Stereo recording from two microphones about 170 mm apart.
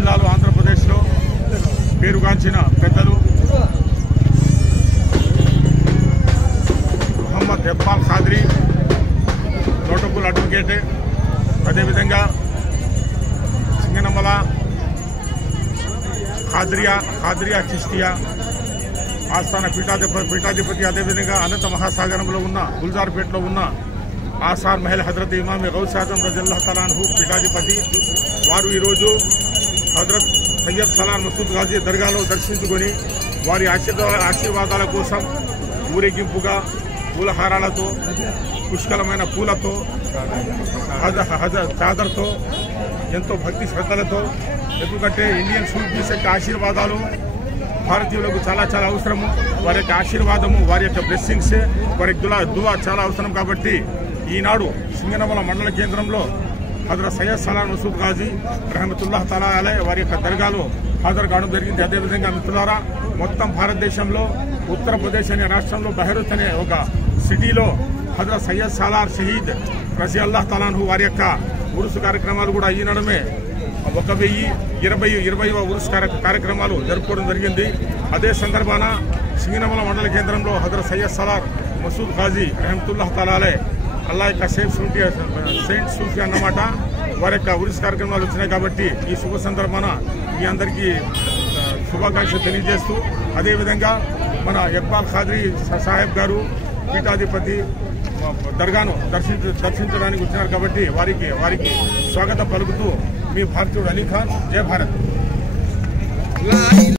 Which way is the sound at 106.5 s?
65° right (ahead or behind).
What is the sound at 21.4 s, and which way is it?
Speech, 15° left (ahead or behind).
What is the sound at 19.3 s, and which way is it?
Speech, 15° left (ahead or behind).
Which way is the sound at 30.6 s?
20° left (ahead or behind).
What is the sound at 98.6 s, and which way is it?
Speech, 20° left (ahead or behind).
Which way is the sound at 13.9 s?
15° left (ahead or behind).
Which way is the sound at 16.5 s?
15° left (ahead or behind).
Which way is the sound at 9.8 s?
15° left (ahead or behind).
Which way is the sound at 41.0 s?
20° left (ahead or behind).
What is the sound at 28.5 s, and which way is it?
Speech, 15° left (ahead or behind).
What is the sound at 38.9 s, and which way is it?
Speech, 10° left (ahead or behind).